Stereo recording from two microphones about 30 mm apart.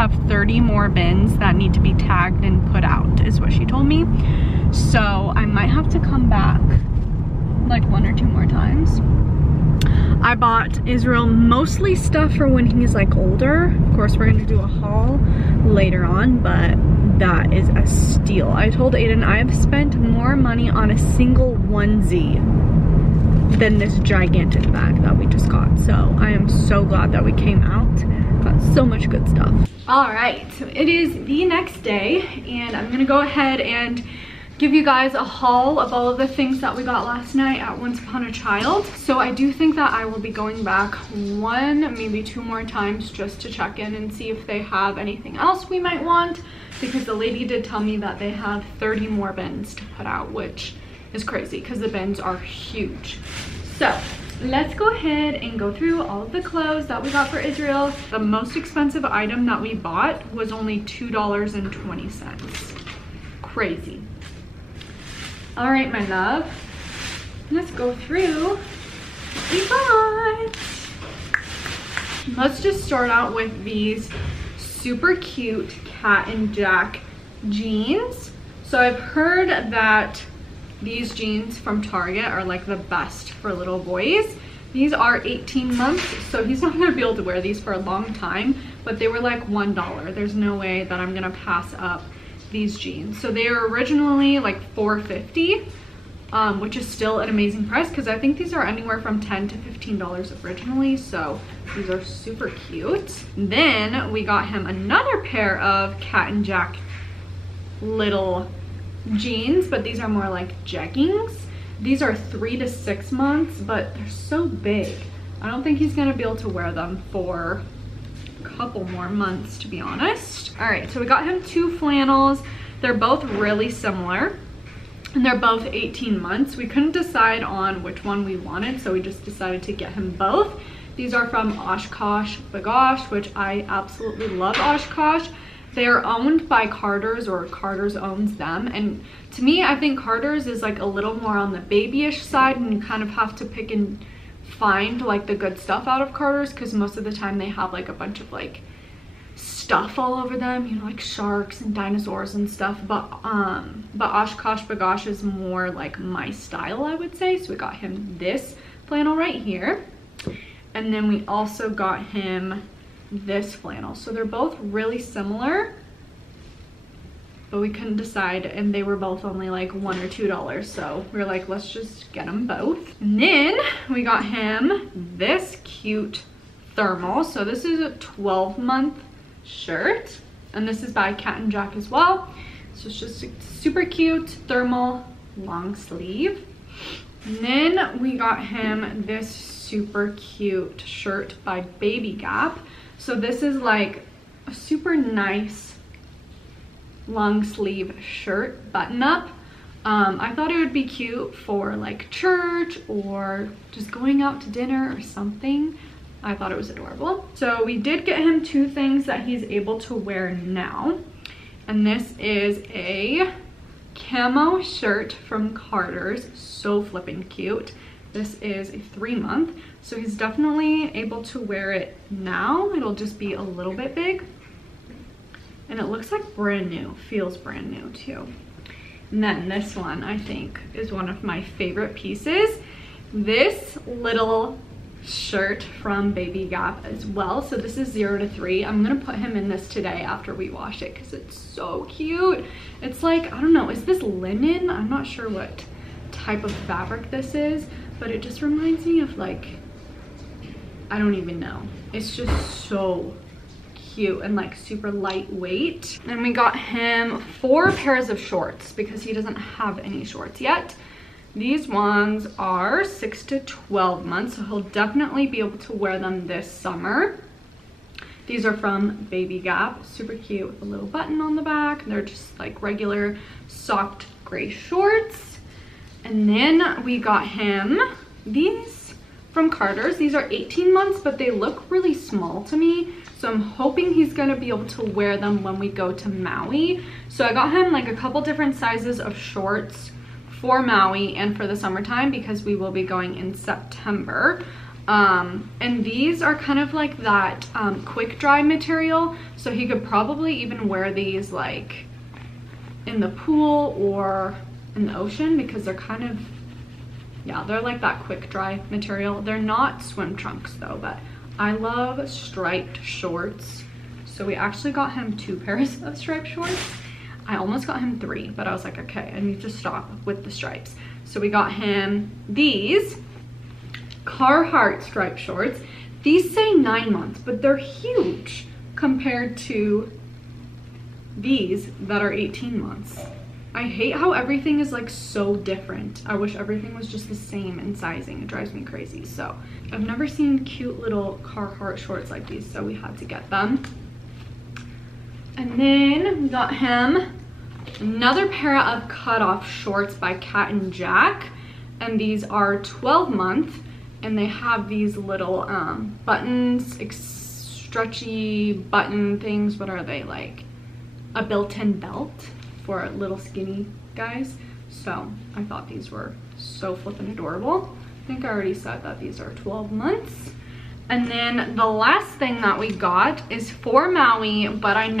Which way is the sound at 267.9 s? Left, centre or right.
Centre.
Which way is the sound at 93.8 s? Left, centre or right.
Centre.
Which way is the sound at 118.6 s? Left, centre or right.
Centre.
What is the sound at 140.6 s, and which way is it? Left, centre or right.
A woman's voice, centre.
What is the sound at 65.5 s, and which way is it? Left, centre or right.
A woman's voice, centre.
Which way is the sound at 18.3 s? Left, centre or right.
Left.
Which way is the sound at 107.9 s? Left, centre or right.
Centre.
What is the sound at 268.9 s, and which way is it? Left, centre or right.
Speech, centre.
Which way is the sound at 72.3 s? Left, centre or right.
Centre.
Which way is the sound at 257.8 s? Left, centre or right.
Centre.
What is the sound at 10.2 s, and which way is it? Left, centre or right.
Speech, centre.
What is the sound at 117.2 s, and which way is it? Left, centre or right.
A woman's voice, centre.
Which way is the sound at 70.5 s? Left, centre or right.
Centre.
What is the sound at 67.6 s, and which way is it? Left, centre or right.
A woman's voice, centre.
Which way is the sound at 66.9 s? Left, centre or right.
Centre.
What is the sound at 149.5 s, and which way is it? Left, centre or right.
A woman's voice, centre.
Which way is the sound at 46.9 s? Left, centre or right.
Centre.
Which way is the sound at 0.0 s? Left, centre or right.
Centre.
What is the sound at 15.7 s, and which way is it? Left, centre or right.
Speech, left.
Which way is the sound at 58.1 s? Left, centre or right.
Centre.